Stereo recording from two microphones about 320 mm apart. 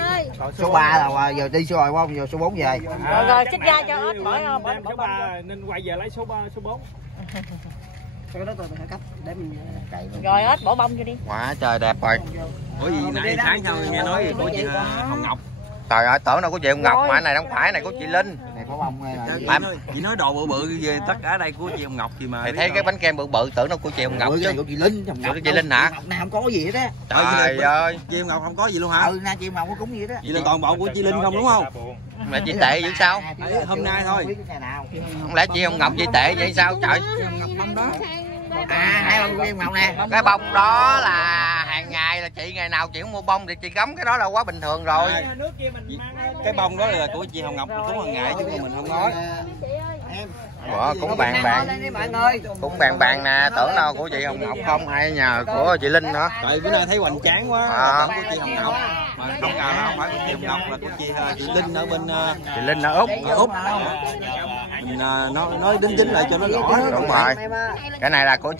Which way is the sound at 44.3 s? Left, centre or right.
Centre.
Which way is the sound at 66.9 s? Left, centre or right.
Centre.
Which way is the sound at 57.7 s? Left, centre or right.
Centre.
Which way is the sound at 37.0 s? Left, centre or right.
Left.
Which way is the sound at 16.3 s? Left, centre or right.
Centre.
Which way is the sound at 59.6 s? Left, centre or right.
Centre.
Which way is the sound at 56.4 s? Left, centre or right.
Centre.